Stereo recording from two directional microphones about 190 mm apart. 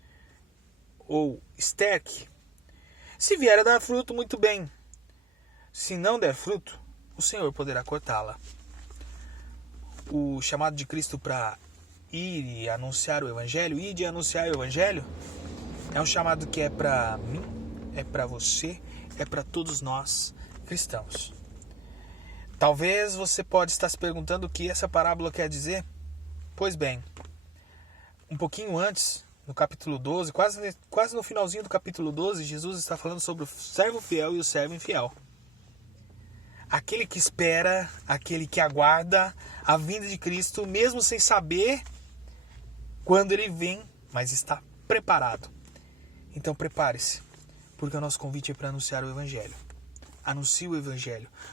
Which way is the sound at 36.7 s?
15° left (ahead or behind).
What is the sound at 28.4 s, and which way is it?
Speech, 15° left (ahead or behind).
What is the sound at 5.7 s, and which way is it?
Speech, 15° left (ahead or behind).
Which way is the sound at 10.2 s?
15° left (ahead or behind).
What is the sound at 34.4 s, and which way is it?
Speech, 15° left (ahead or behind).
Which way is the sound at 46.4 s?
15° left (ahead or behind).